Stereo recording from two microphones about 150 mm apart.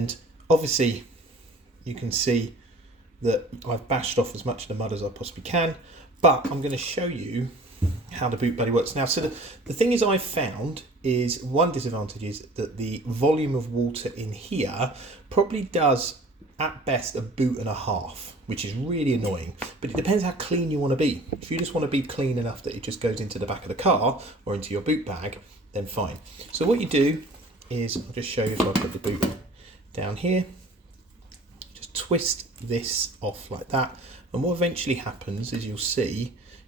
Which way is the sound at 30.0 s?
40° right (ahead or behind).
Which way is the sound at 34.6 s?
40° right (ahead or behind).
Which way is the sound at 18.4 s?
45° right (ahead or behind).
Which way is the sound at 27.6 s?
40° right (ahead or behind).